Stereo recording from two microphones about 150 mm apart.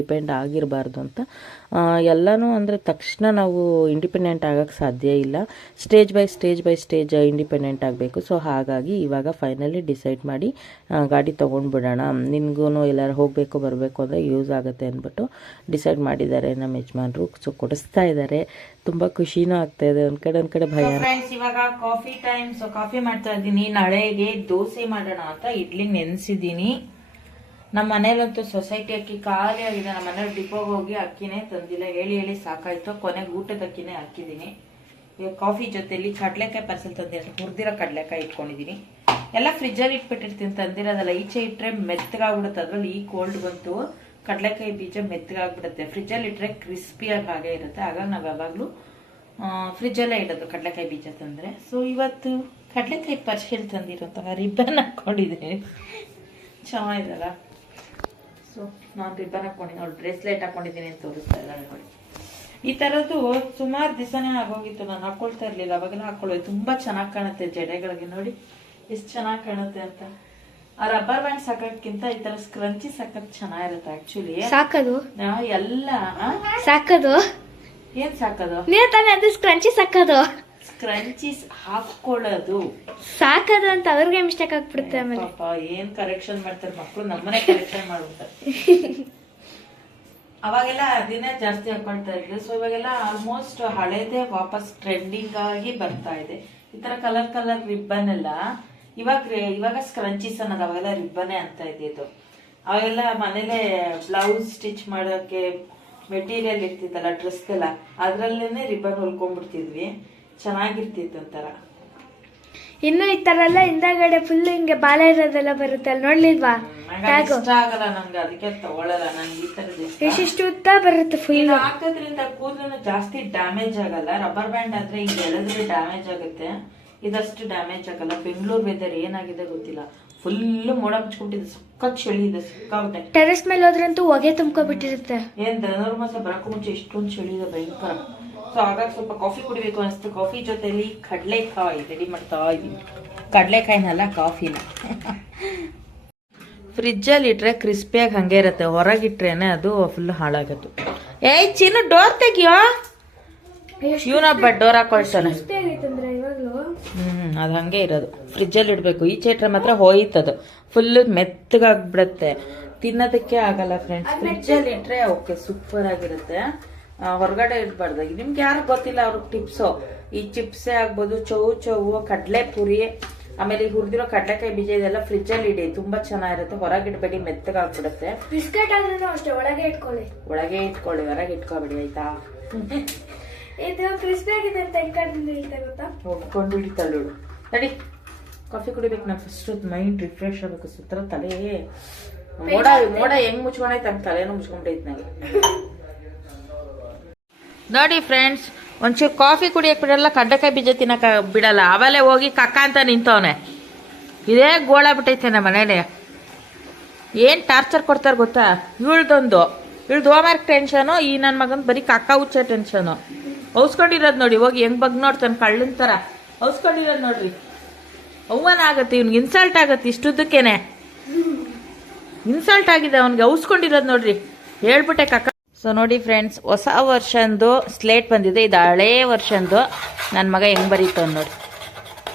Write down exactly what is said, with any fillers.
Depend ಆಗಿರಬಾರ್ದು ಅಂತ. ಎಲ್ಲನೂ ಅಂದರೆ ತಕ್ಷಣ ನಾವು ಇಂಡಿಪೆಂಡೆಂಟ್ ಆಗೋಕ್ಕೆ ಸಾಧ್ಯ ಇಲ್ಲ, stage by stage by stage independent ಆಗಬೇಕು. ಸೊ ಹಾಗಾಗಿ ಇವಾಗ ಫೈನಲಿ ಡಿಸೈಡ್ ಮಾಡಿ ಗಾಡಿ ತೊಗೊಂಡ್ಬಿಡೋಣ, ನಿನಗೂ ಎಲ್ಲರೂ ಹೋಗಬೇಕು ಬರಬೇಕು ಅಂದರೆ ಯೂಸ್ ಆಗುತ್ತೆ ಅಂದ್ಬಿಟ್ಟು ಡಿಸೈಡ್ ಮಾಡಿದ್ದಾರೆ ನಮ್ಮ ಯಜಮಾನರು. ಸೊ ಕೊಡಿಸ್ತಾ ಇದ್ದಾರೆ, ತುಂಬ ಖುಷಿನೂ ಆಗ್ತಾ ಇದೆ, ಒಂದು ಕಡೆ ಒಂದು ಕಡೆ ಭಯ. ಫ್ರೆಂಡ್ಸ್ ಇವಾಗ ಕಾಫಿ ಟೈಮ್. ಸೊ ಕಾಫಿ ಮಾಡ್ತಾ ಇದ್ದೀನಿ. ನಾಳೆಗೆ ದೋಸೆ ಮಾಡೋಣ ಅಂತ ಇಡ್ಲಿ ನೆನೆಸಿದ್ದೀನಿ. ನಮ್ಮ ಮನೇಲಂತೂ ಸೊಸೈಟಿ ಅಕ್ಕಿ ಖಾಲಿ ಆಗಿದೆ. ನಮ್ಮ ಮನೇಲಿ ಡಿಪೋಗೆ ಹೋಗಿ ಅಕ್ಕಿನೇ ತಂದಿಲ್ಲ, ಹೇಳಿ ಹೇಳಿ ಸಾಕಾಯ್ತು. ಕೊನೆಗೆ ಊಟದ ಅಕ್ಕಿನೇ ಹಾಕಿದ್ದೀನಿ. ಇವಾಗ ಕಾಫಿ ಜೊತೆಲಿ ಕಡಲೆಕಾಯಿ ಪಾರ್ಸೆಲ್ ತಂದಿರೋ ಹುರಿದಿರೋ ಕಡಲೆಕಾಯಿ ಇಟ್ಕೊಂಡಿದ್ದೀನಿ. ಎಲ್ಲ ಫ್ರಿಜ್ಜಲ್ಲಿ ಇಟ್ಬಿಟ್ಟಿರ್ತೀನಿ, ತಂದಿರೋದಲ್ಲ. ಈಚೆ ಇಟ್ಟರೆ ಮೆತ್ತಗಾಗ್ಬಿಡುತ್ತೆ, ಅದ್ರಲ್ಲಿ ಈ ಕೋಲ್ಡ್ ಬಂತು ಕಡಲೆಕಾಯಿ ಬೀಜ ಮೆತ್ತಗಾಗ್ಬಿಡುತ್ತೆ. ಫ್ರಿಜ್ಜಲ್ಲಿ ಇಟ್ಟರೆ ಕ್ರಿಸ್ಪಿಯಾಗಿ ಹಾಗೆ ಇರುತ್ತೆ. ಹಾಗಾಗಿ ನಾವು ಯಾವಾಗಲೂ ಫ್ರಿಜ್ಜಲ್ಲೇ ಇಡೋದು ಕಡಲೆಕಾಯಿ ಬೀಜ ತಂದರೆ. ಸೊ ಇವತ್ತು ಕಡಲೆಕಾಯಿ ಪಾರ್ಸೆಲ್ ತಂದಿರೋಂಥ ರಿಬ್ಬನ್ ಹಾಕ್ಕೊಂಡಿದ್ದೀನಿ, ಚೆನ್ನಾಗಿದಲ್ಲ. ಸೊ ನಾನು ರಿಬ್ಬನ್ ಹಾಕ್ಕೊಂಡಿದ್ದೀನಿ, ಅವ್ಳು ಬ್ರೇಸ್ಲೆಟ್ ಹಾಕ್ಕೊಂಡಿದ್ದೀನಿ ಅಂತ ತೋರಿಸ್ತಾ ಇದ್ದಾಳೆ ನೋಡಿ. ಈ ಥರದ್ದು ಸುಮಾರು ದಿವಸನೇ ಆಗೋಗಿತ್ತು, ನಾನು ಹಾಕ್ಕೊಳ್ತಾ ಇರಲಿಲ್ಲ. ಅವಾಗೆಲ್ಲ ಹಾಕ್ಕೊಳ್ಳೋದು ತುಂಬ ಚೆನ್ನಾಗಿ ಕಾಣುತ್ತೆ ಜಡೆಗಳಿಗೆ. ನೋಡಿ ಎಷ್ಟು ಚೆನ್ನಾಗಿ ಕಾಣುತ್ತೆ ಅಂತ. ಆ ರಬ್ಬರ್ ಬ್ಯಾಂಡ್ ಸಾಕೋಕ್ಕಿಂತ ಈ ತರ ಸ್ಕ್ರಂಚಿ ಸಾಕೋದು ಚೆನ್ನಾಗಿರುತ್ತೆ ಆಕ್ಚುಲಿ. ಸಾಕೋದು ಎಲ್ಲ ಸಾಕೋದು ಏನ್ ಸಾಕೋದು ಅದು ಸ್ಕ್ರಂಚಿ ಸಾಕೋದು ಸ್ಕ್ರಂಚೀಸ್ ಹಾಕೊಳ್ಳೋದು ಸಾಕೋದು ಅಂತ ಅವ್ರಿಗೆ ಮಿಸ್ಟೇಕ್ ಆಗ್ಬಿಡುತ್ತೆ. ಆಮೇಲೆ ಪಾಪ ಏನ್ ಕರೆಕ್ಷನ್ ಮಾಡ್ತಾರೆ ಮಕ್ಕಳು, ನಮ್ಮನೆ ಕರೆಕ್ಷನ್ ಮಾಡ್ಬಿಡ್ತಾರೆ. ಅವಾಗೆಲ್ಲ ಅದನ್ನೇ ಜಾಸ್ತಿ ಹಾಕೊಳ್ತಾ ಇದ್ರು. ಸೊ ಇವಾಗೆಲ್ಲ ಆಲ್ಮೋಸ್ಟ್ ಹಳೇದೇ ವಾಪಸ್ ಟ್ರೆಂಡಿಂಗ್ ಆಗಿ ಬರ್ತಾ ಇದೆ. ಈ ತರ ಕಲರ್ ಕಲರ್ ರಿಬ್ಬನ್ ಎಲ್ಲ ಇವಾಗ ಇವಾಗ ಸ್ಕ್ರಂಚೀಸ್ ಅನ್ನೋದು, ಅವಾಗೆಲ್ಲ ರಿಬ್ಬನೇ ಅಂತ ಇದ್ದಿದ್ದು. ಅವಾಗೆಲ್ಲ ಮನೇಲೆ ಬ್ಲೌಸ್ ಸ್ಟಿಚ್ ಮಾಡೋಕೆ ಮೆಟೀರಿಯಲ್ ಇರ್ತಿತ್ತಲ್ಲ ಡ್ರೆಸ್ಗೆಲ್ಲ, ಅದ್ರಲ್ಲೇನೆ ರಿಬ್ಬನ್ ಹೊಲ್ಕೊಂಡ್ಬಿಡ್ತಿದ್ವಿ, ಚೆನ್ನಾಗಿರ್ತಿತ್ತು ಒಂಥರ. ಇನ್ನು ಈ ತರ ಎಲ್ಲ ಹಿಂದಗಡೆ ಫುಲ್ ಹಿಂಗೆ ಬಾಳೆ ಇರೋದೆಲ್ಲ ಬರುತ್ತೆ, ನೋಡ್ಲಿಲ್ವಾ? ಇಷ್ಟ ಆಗಲ್ಲ ನಂಗೆ, ಅದಕ್ಕೆ ತಗೊಳ್ಳಲ್ಲ ನಾನು. ಈ ತರದ್ದು ಎಷ್ಟಿಷ್ಟು ಉದ್ದ ಬರುತ್ತೆ ಫುಲ್. ಹಾಕೋದ್ರಿಂದ ಕೂದಲು ಜಾಸ್ತಿ ಡ್ಯಾಮೇಜ್ ಆಗಲ್ಲ. ರಬ್ಬರ್ ಬ್ಯಾಂಡ್ ಆದ್ರೆ ಈಗ ಎಳೆದ್ರೆ ಡ್ಯಾಮೇಜ್ ಆಗುತ್ತೆ, ಇದಷ್ಟು ಡ್ಯಾಮೇಜ್ ಆಗಲ್ಲ. ಬೆಂಗಳೂರು ವೆದರ್ ಏನಾಗಿದೆ ಗೊತ್ತಿಲ್ಲ, ಫುಲ್ ಮೋಡ ಮುಚ್ಕೊಂಡಿದೆ, ಸಕ್ಕತ್ ಚಳಿ ಇದೆ, ಸಿಕ್ಕಾಗುತ್ತೆ. ಟೆರೆಸ್ ಮೇಲೆ ಹೋದ್ರಂತೂ ಹೊಗೆ ತುಂಬ್ಕೊಬಿಟ್ಟಿರುತ್ತೆ. ಏನ್ ಧನುರ್ಮಾಸ ಬರಕು ಮುಂಚೆ ಇಷ್ಟೊಂದು ಚಳಿ ಇದೆ, ಭಯಂಕರ. ಸೊ ಹಾಗಾಗಿ ಸ್ವಲ್ಪ ಕಾಫಿ ಕುಡಿಬೇಕು ಅನಿಸ್ತು. ಕಾಫಿ ಜೊತೆಲಿ ಕಡಲೆಕಾಯಿ ರೆಡಿ ಮಾಡ್ತಾ ಇದೀನಿ. ಕಡಲೆಕಾಯಿನಲ್ಲ, ಕಾಫಿನ. ಫ್ರಿಜ್ಜಲ್ಲಿ ಇಟ್ರೆ ಕ್ರಿಸ್ಪಿಯಾಗಿ ಹಂಗೆ ಇರುತ್ತೆ, ಹೊರಗಿಟ್ರೇನೆ ಅದು ಫುಲ್ ಹಾಳಾಗತ್ತು. ಏಯ್ ಚಿನ್ನ ಡೋರ್ ತೆಗಿಯೋ, ಇವನೊಬ್ಬ ಡೋರ್ ಹಾಕೊಳ್ತಾನೆ. ಹ್ಮ್ ಅದು ಹಂಗೆ ಇರೋದು, ಫ್ರಿಜ್ಜಲ್ಲಿ ಇಡಬೇಕು. ಈಚೆ ಇಟ್ರೆ ಮಾತ್ರ ಹೋಯ್ತದು, ಫುಲ್ ಮೆತ್ತಗಾಗ್ಬಿಡತ್ತೆ, ತಿನ್ನೋದಕ್ಕೆ ಆಗಲ್ಲ ಫ್ರೆಂಡ್ಸ್. ಫ್ರಿಜ್ಜಲ್ಲಿ ಇಟ್ರೆ ಓಕೆ ಸೂಪರ್ ಆಗಿರುತ್ತೆ, ಹೊರಗಡೆ ಇಡಬಾರ್ದು. ನಿಮ್ಗೆ ಯಾರು ಗೊತ್ತಿಲ್ಲ ಅವ್ರಿಗೆ ಟಿಪ್ಸು, ಈ ಚಿಪ್ಸೇ ಆಗ್ಬೋದು, ಚೌ ಚೌವು, ಕಡಲೆ ಪುರಿ, ಆಮೇಲೆ ಈ ಹುರಿದಿರೋ ಕಡಲೆಕಾಯಿ ಬೀಜ, ಇದೆಲ್ಲ ಫ್ರಿಜ್ಜಲ್ಲಿ ಇಡಿ, ತುಂಬಾ ಚೆನ್ನಾಗಿರುತ್ತೆ. ಹೊರಗಿಡ್ಬೇಡಿ, ಮೆತ್ತಗಾಗ್ಬಿಡುತ್ತೆ. ಬಿಸ್ಕೆಟ್ ಆದ್ರೂ ಅಷ್ಟೇ, ಒಳಗೆ ಇಟ್ಕೊಳ್ಳಿ, ಒಳಗೆ ಇಟ್ಕೊಳ್ಳಿ, ಹೊರಗೆ ಇಟ್ಕೋಬೇಡಿ ಆಯ್ತಾ. ಇದು ಕ್ರಿಸ್ಪಿ ಆಗಿದೆ ಅಂತ ಗೊತ್ತಾ, ಒಪ್ಕೊಂಡು ಹಿಡಿತಾಳು. ನಡಿ ಕಾಫಿ ಕುಡಿಬೇಕು. ನಾನು ಫಸ್ಟ್ ಮೈಂಡ್ ರಿಫ್ರೆಶ್ ಆಗಬೇಕು. ಸುತ್ತ ತಲೆ ಮೋಡ ಮೋಡ ಹೆಂಗ್ ಮುಚ್ಕೊಂಡೈತೆ ಅಂತ ತಲೆನೂ ಮುಚ್ಕೊಂಡೈತೆ ನಂಗೆ. ನೋಡಿ ಫ್ರೆಂಡ್ಸ್, ಒಂಚೂರು ಕಾಫಿ ಕುಡಿಯಕ್ ಬಿಡಲ್ಲ, ಕಡ್ಲೆಕಾಯಿ ಬೀಜ ತಿನ್ನಕ ಬಿಡಲ್ಲ. ಅವಲೇ ಹೋಗಿ ಕಕ್ಕ ಅಂತ ನಿಂತವನೆ. ಇದೇ ಗೋಳ ಬಿಟ್ಟೈತೆ ನಮ್ಮ ಮನೇಲಿ. ಏನ್ ಟಾರ್ಚರ್ ಕೊಡ್ತಾರೆ ಗೊತ್ತಾ? ಇವಳ್ದೊಂದು ಇವಳ್ದು ಹೋಮ್ವರ್ಕ್ ಟೆನ್ಷನು, ಈ ನನ್ನ ಮಗನ್ ಬರೀ ಕಕ್ಕ ಹುಚ್ಚ ಟೆನ್ಷನು. ಔಸ್ಕೊಂಡಿರೋದು ನೋಡಿ, ಹೋಗಿ ಹೆಂಗ್ ಬಗ್ ನೋಡ್ತಾನೆ ಕಳ್ಳನ್ ತರ. ಔಸ್ಕೊಂಡಿರೋದು ನೋಡ್ರಿ, ಅವಮಾನ ಆಗತ್ತೆ ಇವ್ನಿಗೆ, ಇನ್ಸಲ್ಟ್ ಆಗತ್ತೆ. ಇಷ್ಟುದಕ್ಕೇನೆ ಇನ್ಸಲ್ಟ್ ಆಗಿದೆ ಅವನಿಗೆ. ಔಸ್ಕೊಂಡಿರೋದು ನೋಡ್ರಿ, ಹೇಳ್ಬಿಟ್ಟೆ ಕಕ್ಕ. ಸೊ ನೋಡಿ ಫ್ರೆಂಡ್ಸ್, ಹೊಸ ವರ್ಷಂದು ಸ್ಲೇಟ್ ಬಂದಿದೆ, ಇದು ಹಳೇ ವರ್ಷಂದು. ನನ್ನ ಮಗ ಹೆಂಗ್ ಬರೀತಾವ್ ನೋಡಿ.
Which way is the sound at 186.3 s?
5° left (ahead or behind).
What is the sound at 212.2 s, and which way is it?
A woman's voice, 20° right (ahead or behind).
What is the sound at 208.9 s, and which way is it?
A woman's voice, centre (ahead or behind).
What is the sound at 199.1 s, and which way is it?
A woman's voice, centre (ahead or behind).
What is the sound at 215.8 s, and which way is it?
A woman's voice, 25° left (ahead or behind).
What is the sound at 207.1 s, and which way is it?
A woman's voice, centre (ahead or behind).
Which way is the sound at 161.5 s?
45° left (ahead or behind).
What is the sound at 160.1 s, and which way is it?
Speech, 30° left (ahead or behind).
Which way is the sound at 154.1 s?
5° left (ahead or behind).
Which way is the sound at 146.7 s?
10° left (ahead or behind).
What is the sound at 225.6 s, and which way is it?
A woman's voice, 35° left (ahead or behind).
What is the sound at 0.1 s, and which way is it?
Speech, centre (ahead or behind).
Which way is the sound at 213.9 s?
5° right (ahead or behind).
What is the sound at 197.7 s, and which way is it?
A woman's voice, 5° left (ahead or behind).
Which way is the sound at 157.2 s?
40° left (ahead or behind).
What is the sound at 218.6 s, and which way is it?
A woman's voice, 10° left (ahead or behind).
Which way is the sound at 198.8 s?
15° left (ahead or behind).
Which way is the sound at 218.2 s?
25° left (ahead or behind).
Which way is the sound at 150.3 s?
30° left (ahead or behind).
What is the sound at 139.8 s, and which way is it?
A woman's voice, 5° left (ahead or behind).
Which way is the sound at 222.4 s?
Centre (ahead or behind).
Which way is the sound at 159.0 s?
65° left (ahead or behind).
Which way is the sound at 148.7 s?
15° left (ahead or behind).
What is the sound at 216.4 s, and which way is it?
A woman's voice, 45° left (ahead or behind).